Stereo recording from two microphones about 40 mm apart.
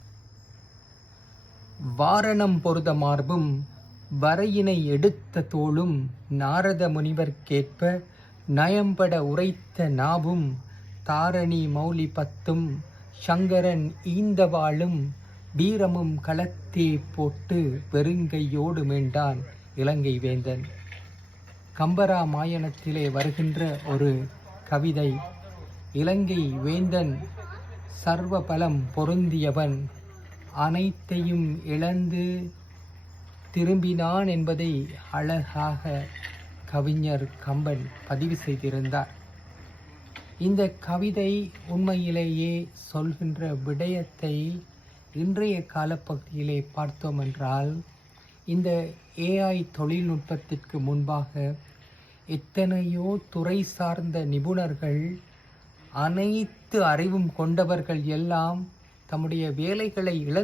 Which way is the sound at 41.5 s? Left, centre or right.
Left.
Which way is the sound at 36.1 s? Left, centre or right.
Left.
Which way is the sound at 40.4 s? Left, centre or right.
Left.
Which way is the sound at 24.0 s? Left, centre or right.
Left.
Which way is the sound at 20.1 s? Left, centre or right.
Left.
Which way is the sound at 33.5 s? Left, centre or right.
Left.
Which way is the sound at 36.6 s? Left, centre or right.
Left.